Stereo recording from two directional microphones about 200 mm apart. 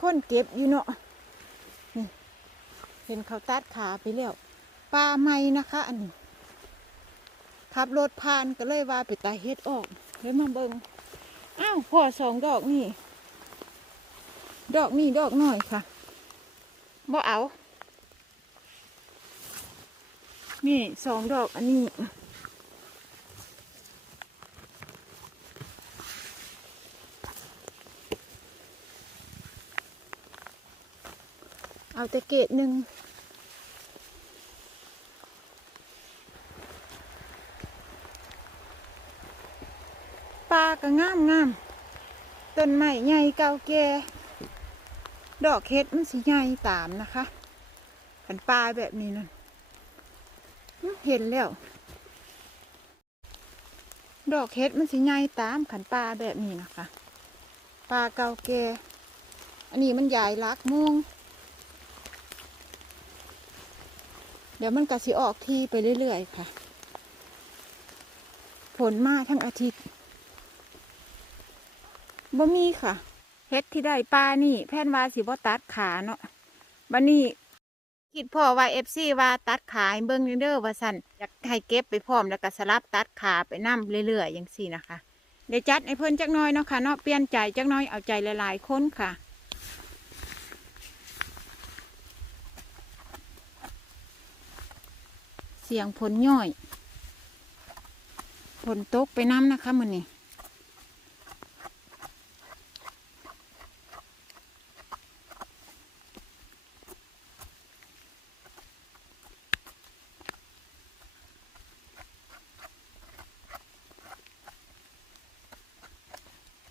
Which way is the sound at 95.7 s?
Centre (ahead or behind).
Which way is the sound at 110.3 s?
50° left (ahead or behind).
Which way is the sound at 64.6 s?
20° right (ahead or behind).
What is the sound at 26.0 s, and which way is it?
Boat, 65° right (ahead or behind).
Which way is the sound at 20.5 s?
10° right (ahead or behind).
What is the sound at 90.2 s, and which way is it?
Walk, 60° left (ahead or behind).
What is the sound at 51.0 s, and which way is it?
Speech, 15° right (ahead or behind).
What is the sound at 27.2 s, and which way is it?
Walk, 25° right (ahead or behind).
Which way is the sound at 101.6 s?
15° right (ahead or behind).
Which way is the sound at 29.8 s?
60° right (ahead or behind).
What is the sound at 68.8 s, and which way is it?
Speech, 20° right (ahead or behind).